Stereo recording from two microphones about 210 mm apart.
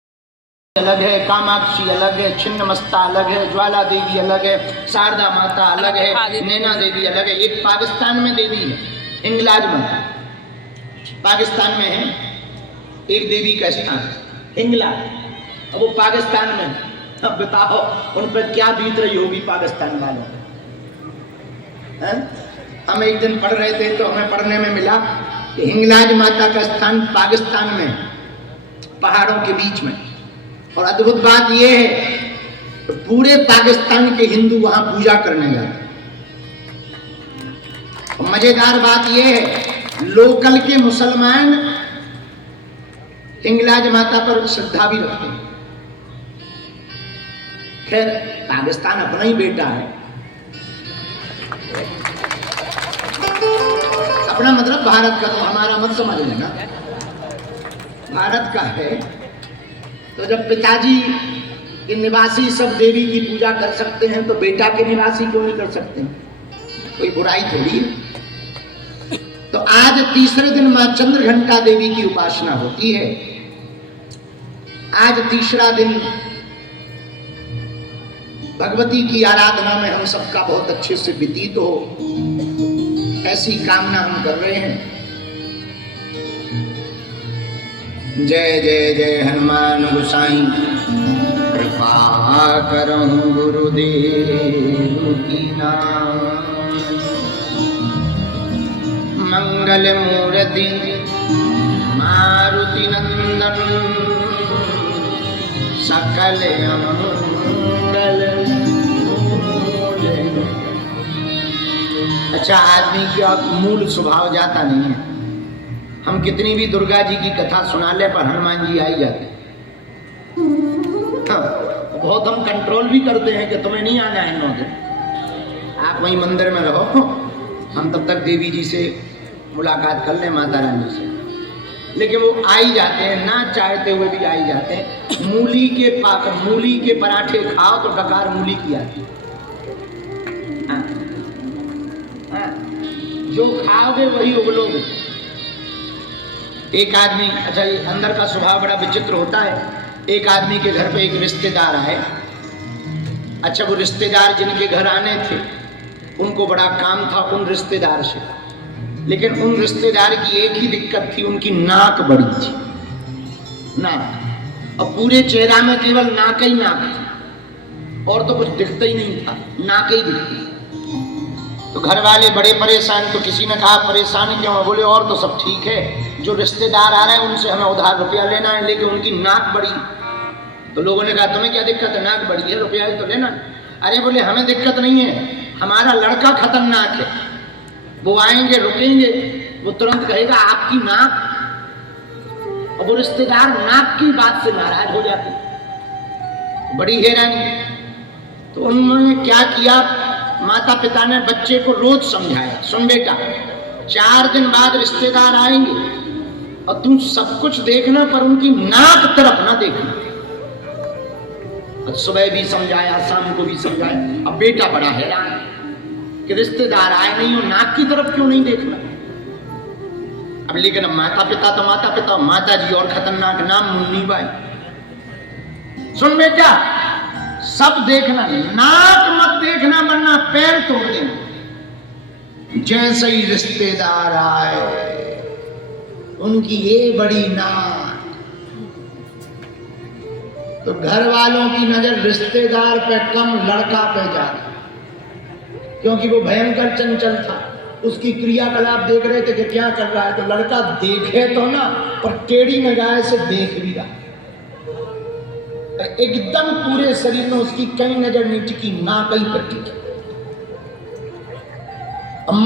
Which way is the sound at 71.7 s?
55° right (ahead or behind).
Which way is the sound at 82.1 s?
50° right (ahead or behind).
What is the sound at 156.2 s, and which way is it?
A man's voice, 55° right (ahead or behind).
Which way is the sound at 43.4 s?
55° right (ahead or behind).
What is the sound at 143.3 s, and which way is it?
A man's voice, 55° right (ahead or behind).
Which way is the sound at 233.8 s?
40° right (ahead or behind).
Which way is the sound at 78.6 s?
50° right (ahead or behind).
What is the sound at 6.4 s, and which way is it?
A man's voice, 55° right (ahead or behind).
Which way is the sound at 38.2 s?
55° right (ahead or behind).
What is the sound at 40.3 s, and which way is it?
A man's voice, 55° right (ahead or behind).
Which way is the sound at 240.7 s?
40° right (ahead or behind).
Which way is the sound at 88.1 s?
45° right (ahead or behind).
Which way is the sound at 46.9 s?
55° right (ahead or behind).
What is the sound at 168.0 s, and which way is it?
A man's voice, 50° right (ahead or behind).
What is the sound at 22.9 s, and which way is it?
A man's voice, 55° right (ahead or behind).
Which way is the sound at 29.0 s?
55° right (ahead or behind).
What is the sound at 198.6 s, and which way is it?
A man's voice, 55° right (ahead or behind).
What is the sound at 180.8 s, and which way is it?
A man's voice, 55° right (ahead or behind).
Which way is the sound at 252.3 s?
30° right (ahead or behind).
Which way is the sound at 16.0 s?
45° right (ahead or behind).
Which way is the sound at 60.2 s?
55° right (ahead or behind).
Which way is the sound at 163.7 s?
50° right (ahead or behind).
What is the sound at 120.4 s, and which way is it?
Music, 55° right (ahead or behind).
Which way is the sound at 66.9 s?
50° right (ahead or behind).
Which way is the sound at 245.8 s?
45° right (ahead or behind).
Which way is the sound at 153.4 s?
55° right (ahead or behind).